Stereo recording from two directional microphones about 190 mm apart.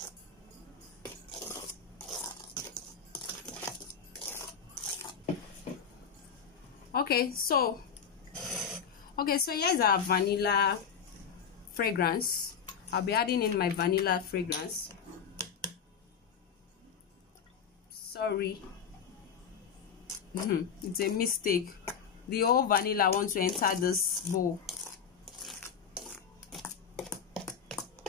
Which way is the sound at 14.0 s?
55° left (ahead or behind).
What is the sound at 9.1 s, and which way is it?
A woman's voice, 50° left (ahead or behind).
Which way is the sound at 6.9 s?
50° left (ahead or behind).